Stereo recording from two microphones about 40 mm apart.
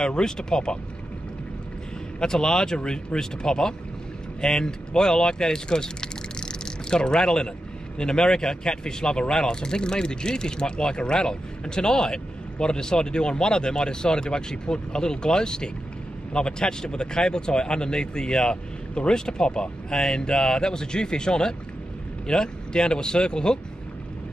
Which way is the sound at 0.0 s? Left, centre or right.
Centre.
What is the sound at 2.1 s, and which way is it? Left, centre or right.
Speech, centre.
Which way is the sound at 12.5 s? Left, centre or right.
Centre.